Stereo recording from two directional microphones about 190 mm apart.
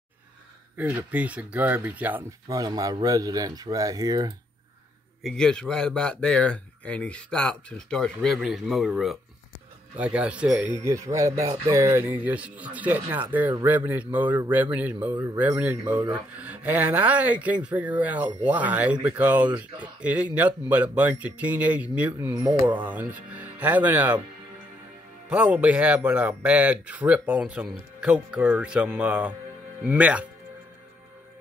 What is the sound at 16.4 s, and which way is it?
Speech, 10° right (ahead or behind).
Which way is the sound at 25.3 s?
5° right (ahead or behind).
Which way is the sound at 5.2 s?
5° left (ahead or behind).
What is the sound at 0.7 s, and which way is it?
Speech, 10° right (ahead or behind).